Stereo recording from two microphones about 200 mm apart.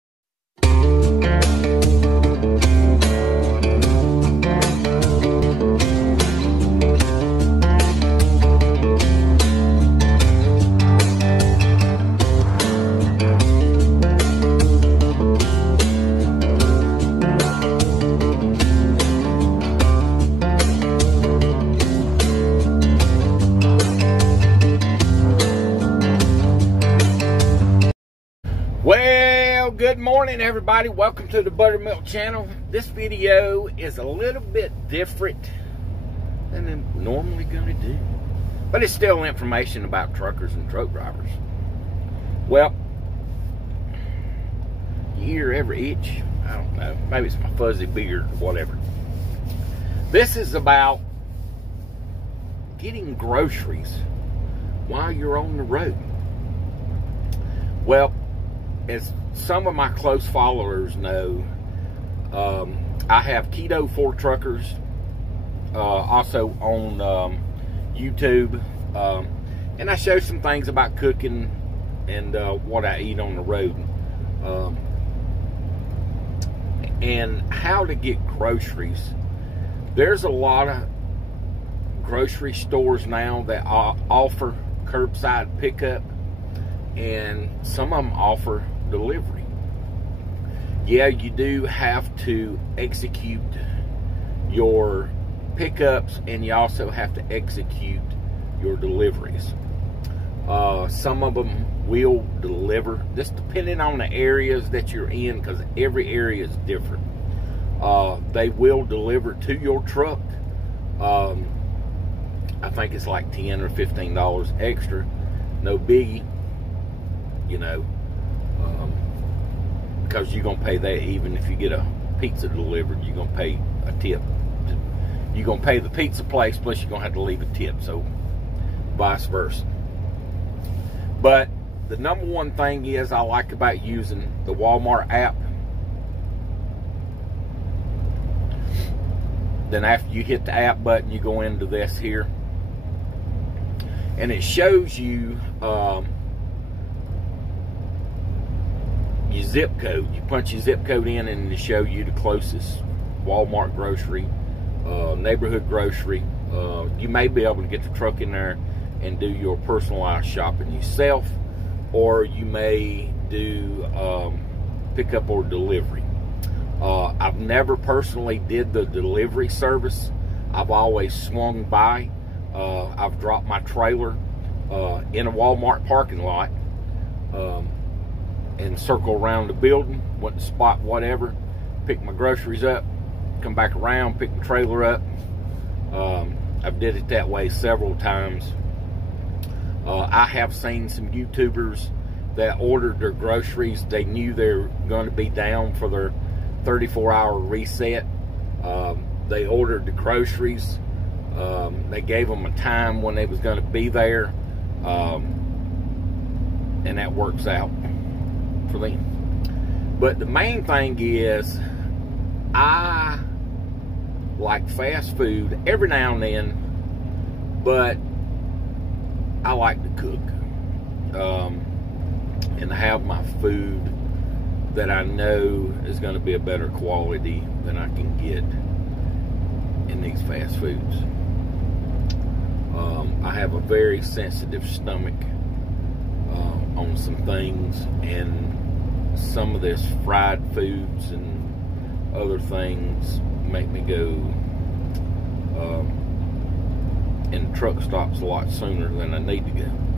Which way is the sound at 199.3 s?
15° right (ahead or behind).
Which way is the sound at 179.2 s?
5° right (ahead or behind).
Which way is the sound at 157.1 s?
10° right (ahead or behind).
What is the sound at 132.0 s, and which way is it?
Speech, 10° right (ahead or behind).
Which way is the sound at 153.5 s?
10° right (ahead or behind).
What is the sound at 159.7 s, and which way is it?
Speech, 10° right (ahead or behind).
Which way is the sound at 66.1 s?
5° right (ahead or behind).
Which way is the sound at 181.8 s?
10° right (ahead or behind).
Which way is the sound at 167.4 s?
10° right (ahead or behind).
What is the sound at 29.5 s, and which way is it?
Speech, centre (ahead or behind).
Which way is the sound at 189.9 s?
10° right (ahead or behind).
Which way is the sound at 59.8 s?
10° right (ahead or behind).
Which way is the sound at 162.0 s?
10° right (ahead or behind).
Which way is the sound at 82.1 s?
10° right (ahead or behind).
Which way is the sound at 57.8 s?
10° right (ahead or behind).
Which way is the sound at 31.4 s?
15° right (ahead or behind).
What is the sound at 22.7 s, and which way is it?
Music, centre (ahead or behind).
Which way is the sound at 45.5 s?
5° right (ahead or behind).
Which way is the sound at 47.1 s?
10° right (ahead or behind).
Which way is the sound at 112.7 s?
10° right (ahead or behind).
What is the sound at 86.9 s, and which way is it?
Speech, 15° right (ahead or behind).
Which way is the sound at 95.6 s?
10° right (ahead or behind).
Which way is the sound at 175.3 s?
10° right (ahead or behind).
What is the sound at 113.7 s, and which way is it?
Speech, 10° right (ahead or behind).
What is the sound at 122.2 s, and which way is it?
Speech, 5° right (ahead or behind).